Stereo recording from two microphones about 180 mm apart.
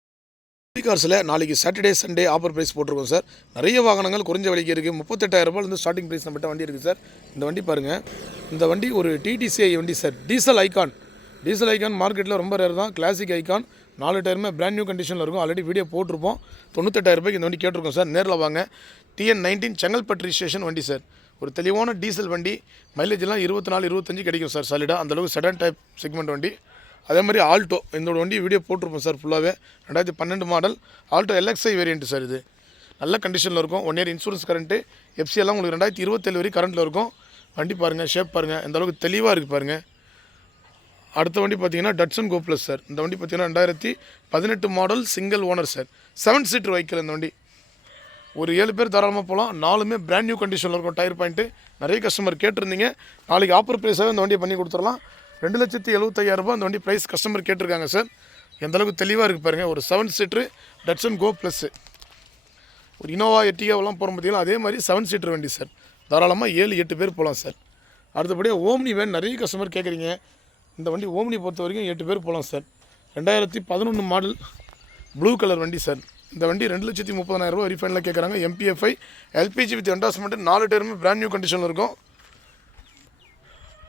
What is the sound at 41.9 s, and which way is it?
A man's voice, 5° right (ahead or behind).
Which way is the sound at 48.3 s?
Centre (ahead or behind).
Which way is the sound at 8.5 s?
Centre (ahead or behind).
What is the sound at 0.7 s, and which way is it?
Speech, centre (ahead or behind).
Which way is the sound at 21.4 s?
Centre (ahead or behind).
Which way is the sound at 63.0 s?
5° left (ahead or behind).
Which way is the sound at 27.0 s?
20° right (ahead or behind).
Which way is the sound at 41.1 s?
5° right (ahead or behind).